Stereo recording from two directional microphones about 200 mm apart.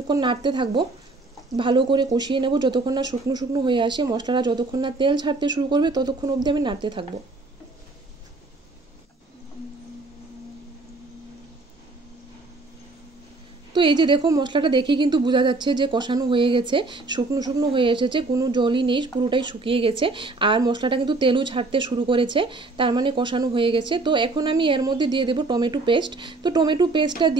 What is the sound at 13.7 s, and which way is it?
A woman's voice, 25° right (ahead or behind).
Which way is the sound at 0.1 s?
20° right (ahead or behind).